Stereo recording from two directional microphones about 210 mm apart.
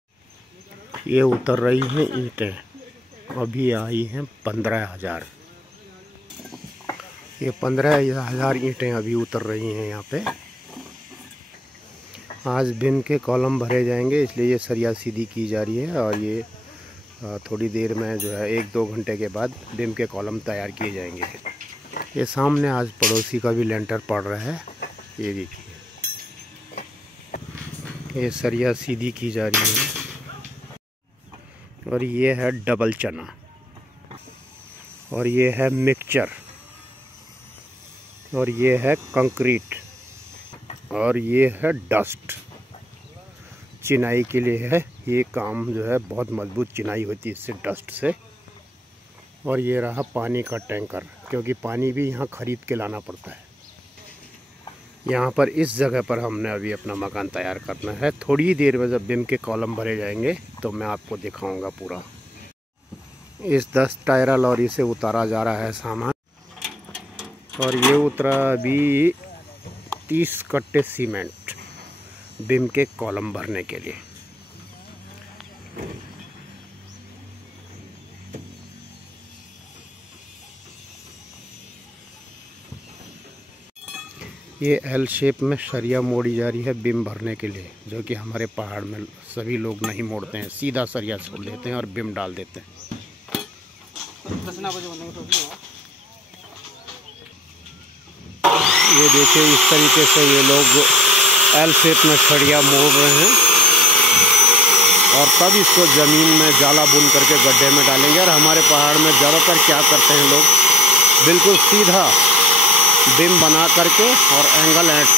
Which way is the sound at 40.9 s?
5° right (ahead or behind).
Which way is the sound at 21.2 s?
35° left (ahead or behind).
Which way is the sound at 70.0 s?
10° right (ahead or behind).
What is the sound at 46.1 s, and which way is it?
Speech, 10° right (ahead or behind).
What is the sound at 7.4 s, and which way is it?
Speech, centre (ahead or behind).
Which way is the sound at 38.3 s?
10° right (ahead or behind).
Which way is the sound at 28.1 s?
5° right (ahead or behind).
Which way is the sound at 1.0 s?
5° right (ahead or behind).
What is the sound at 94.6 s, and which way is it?
Speech, 5° left (ahead or behind).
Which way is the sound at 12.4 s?
5° right (ahead or behind).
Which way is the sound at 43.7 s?
10° right (ahead or behind).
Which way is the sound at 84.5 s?
5° right (ahead or behind).